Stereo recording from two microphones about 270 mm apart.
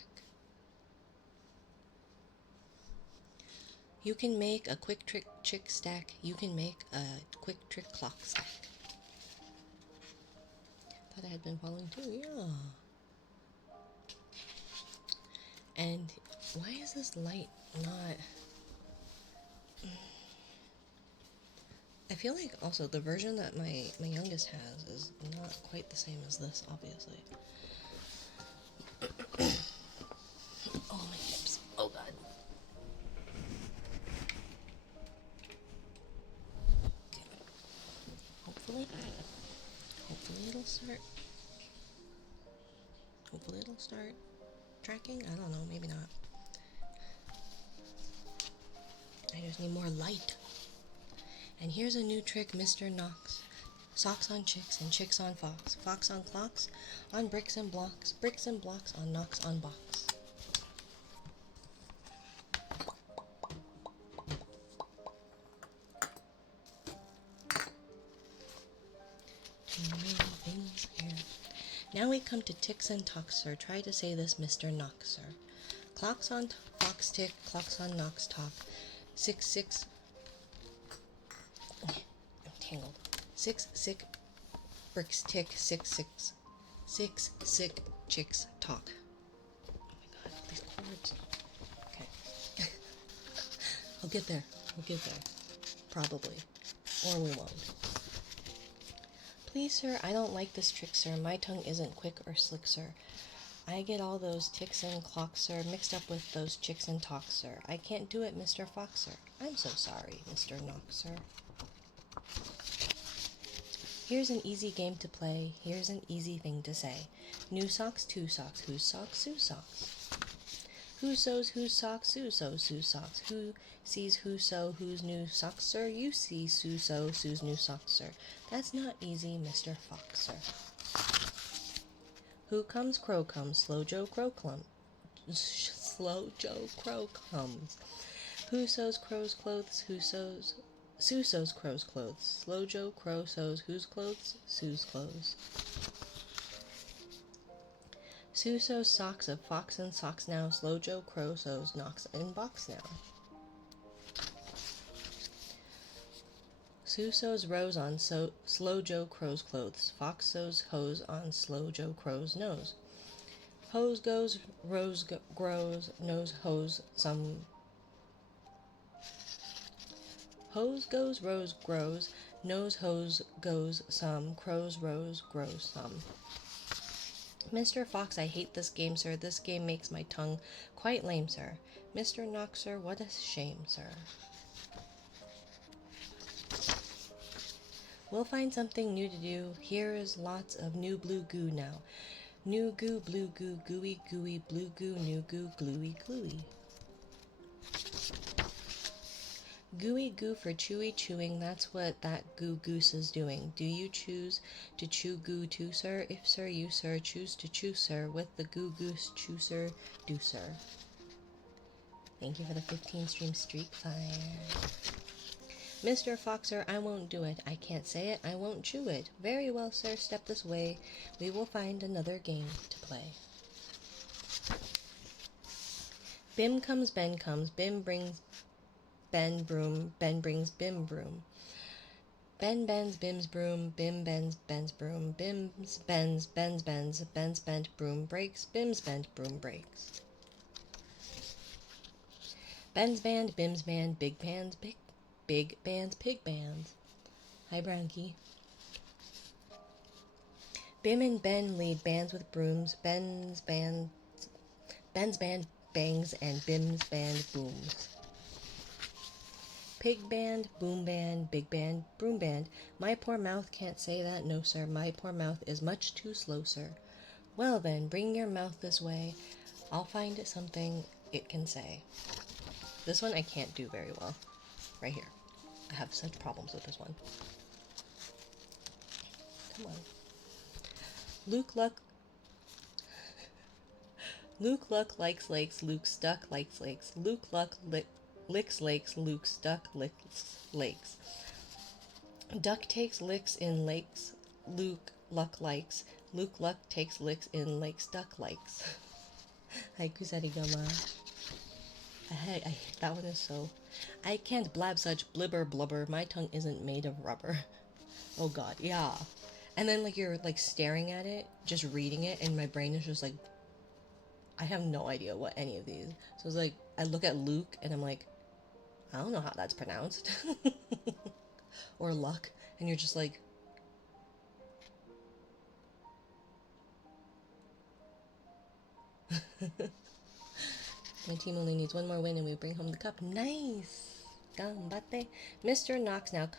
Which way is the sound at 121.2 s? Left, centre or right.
Centre.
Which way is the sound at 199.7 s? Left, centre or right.
Centre.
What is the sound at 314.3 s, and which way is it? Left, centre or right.
Speech, centre.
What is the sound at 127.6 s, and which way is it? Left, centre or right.
Speech, right.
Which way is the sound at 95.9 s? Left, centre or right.
Centre.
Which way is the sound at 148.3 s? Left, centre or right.
Centre.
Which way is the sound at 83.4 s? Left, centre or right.
Centre.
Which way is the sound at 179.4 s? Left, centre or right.
Centre.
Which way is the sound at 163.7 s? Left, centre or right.
Centre.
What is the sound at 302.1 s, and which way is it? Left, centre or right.
Speech, centre.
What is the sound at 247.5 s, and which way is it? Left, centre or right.
Speech, centre.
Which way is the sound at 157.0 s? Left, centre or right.
Centre.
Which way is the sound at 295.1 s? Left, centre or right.
Centre.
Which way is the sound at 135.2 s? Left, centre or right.
Centre.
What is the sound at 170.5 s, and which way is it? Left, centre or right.
Speech, centre.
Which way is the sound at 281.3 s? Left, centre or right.
Centre.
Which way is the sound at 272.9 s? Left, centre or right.
Centre.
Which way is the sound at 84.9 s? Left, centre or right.
Centre.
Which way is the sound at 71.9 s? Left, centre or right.
Left.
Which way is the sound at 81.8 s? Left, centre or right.
Centre.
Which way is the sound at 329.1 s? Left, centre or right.
Centre.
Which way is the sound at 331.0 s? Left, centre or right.
Centre.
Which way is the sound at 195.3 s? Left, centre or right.
Centre.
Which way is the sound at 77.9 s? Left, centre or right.
Centre.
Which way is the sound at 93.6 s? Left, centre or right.
Centre.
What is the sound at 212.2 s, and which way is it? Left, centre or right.
Speech, centre.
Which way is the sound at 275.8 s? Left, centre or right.
Centre.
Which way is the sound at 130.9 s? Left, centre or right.
Left.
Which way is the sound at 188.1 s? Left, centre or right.
Centre.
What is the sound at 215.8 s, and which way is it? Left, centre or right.
Speech, centre.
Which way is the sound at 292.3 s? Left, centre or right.
Centre.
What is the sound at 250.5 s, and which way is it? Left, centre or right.
Speech, centre.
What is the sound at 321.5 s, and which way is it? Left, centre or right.
Speech, centre.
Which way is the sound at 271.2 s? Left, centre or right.
Centre.